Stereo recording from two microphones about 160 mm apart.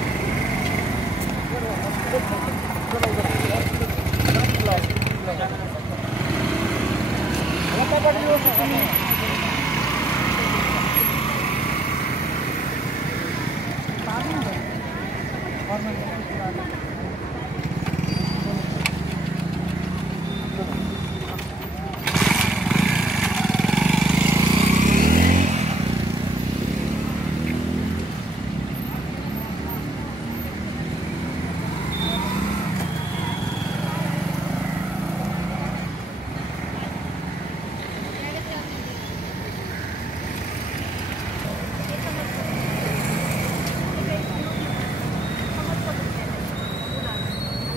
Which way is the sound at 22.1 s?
Centre (ahead or behind).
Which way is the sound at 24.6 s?
50° right (ahead or behind).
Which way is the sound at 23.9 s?
5° right (ahead or behind).